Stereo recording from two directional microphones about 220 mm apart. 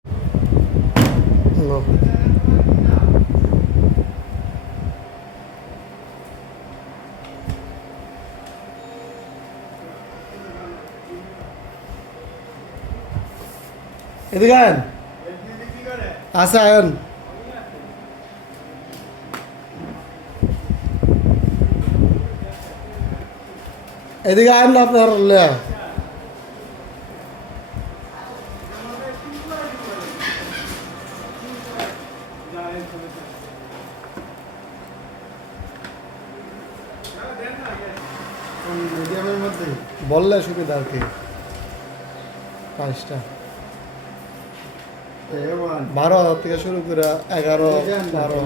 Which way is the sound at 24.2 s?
30° left (ahead or behind).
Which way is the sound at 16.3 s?
35° left (ahead or behind).